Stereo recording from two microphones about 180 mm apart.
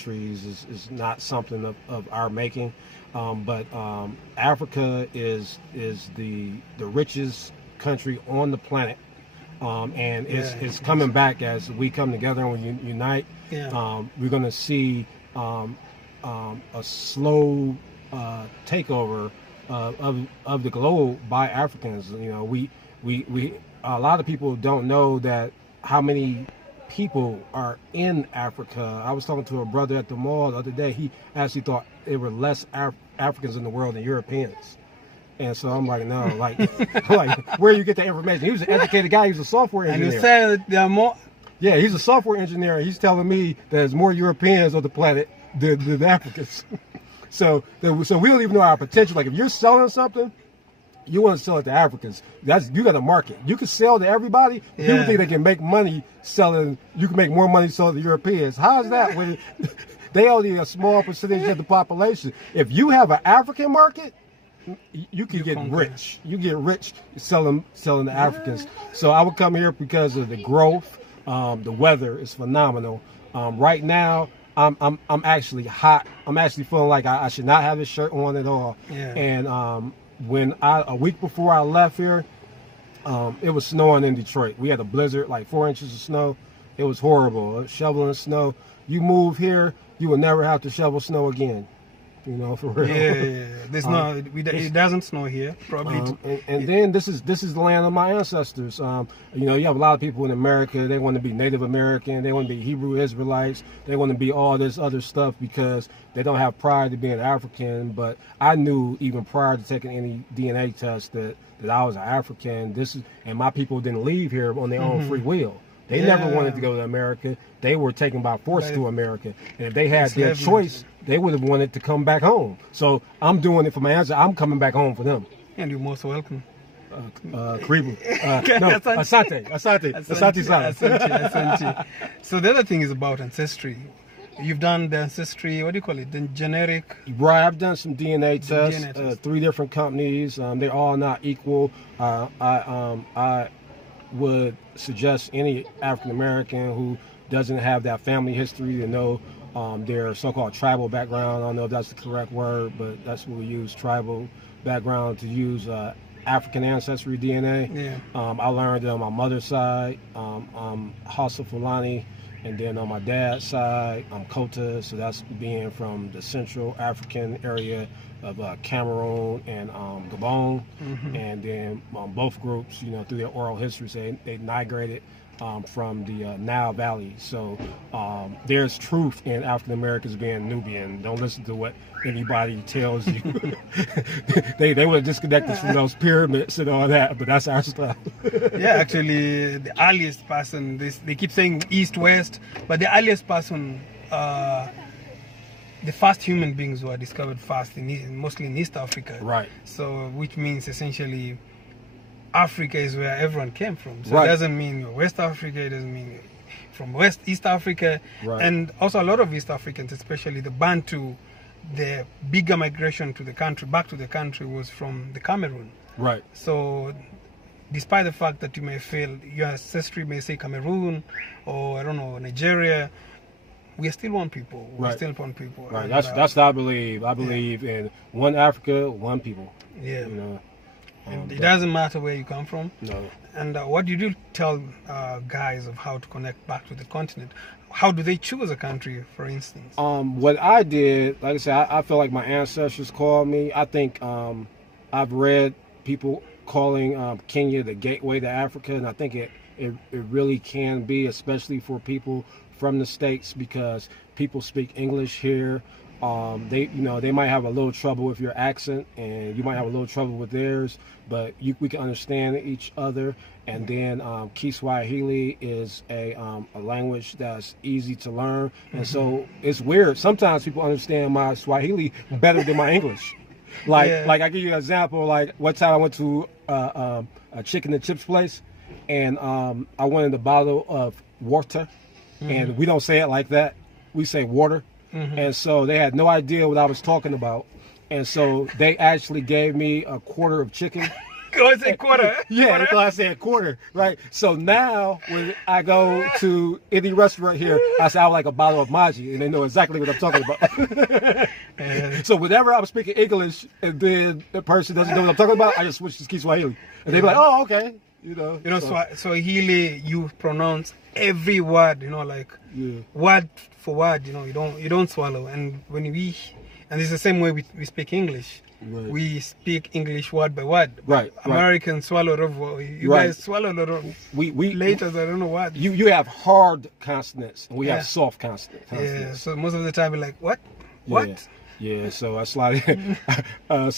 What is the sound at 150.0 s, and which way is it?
Speech, 25° right (ahead or behind).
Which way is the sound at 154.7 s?
25° right (ahead or behind).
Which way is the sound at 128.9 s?
15° right (ahead or behind).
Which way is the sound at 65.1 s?
20° right (ahead or behind).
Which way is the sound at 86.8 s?
25° right (ahead or behind).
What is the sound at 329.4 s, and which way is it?
Speech, 10° left (ahead or behind).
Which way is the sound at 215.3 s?
5° left (ahead or behind).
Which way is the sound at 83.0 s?
20° right (ahead or behind).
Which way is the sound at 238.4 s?
5° left (ahead or behind).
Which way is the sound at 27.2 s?
25° right (ahead or behind).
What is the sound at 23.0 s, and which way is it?
Speech, 20° right (ahead or behind).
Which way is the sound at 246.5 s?
25° right (ahead or behind).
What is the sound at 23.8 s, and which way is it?
Speech, 25° right (ahead or behind).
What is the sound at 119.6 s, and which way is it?
A man's voice, 20° right (ahead or behind).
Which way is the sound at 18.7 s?
20° right (ahead or behind).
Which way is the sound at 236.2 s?
10° left (ahead or behind).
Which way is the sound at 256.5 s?
20° right (ahead or behind).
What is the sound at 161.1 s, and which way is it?
Speech, 25° right (ahead or behind).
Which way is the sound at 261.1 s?
20° right (ahead or behind).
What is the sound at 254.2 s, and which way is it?
Speech, 20° right (ahead or behind).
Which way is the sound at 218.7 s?
10° left (ahead or behind).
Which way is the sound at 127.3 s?
20° right (ahead or behind).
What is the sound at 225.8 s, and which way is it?
A man's voice, 25° right (ahead or behind).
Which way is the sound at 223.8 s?
5° left (ahead or behind).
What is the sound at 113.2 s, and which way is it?
A man's voice, 20° right (ahead or behind).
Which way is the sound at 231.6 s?
5° left (ahead or behind).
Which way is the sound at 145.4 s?
20° right (ahead or behind).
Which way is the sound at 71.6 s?
20° right (ahead or behind).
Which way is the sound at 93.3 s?
25° left (ahead or behind).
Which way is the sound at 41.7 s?
20° right (ahead or behind).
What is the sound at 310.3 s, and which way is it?
Speech, 5° left (ahead or behind).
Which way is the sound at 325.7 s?
20° right (ahead or behind).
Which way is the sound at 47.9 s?
25° right (ahead or behind).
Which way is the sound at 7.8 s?
20° right (ahead or behind).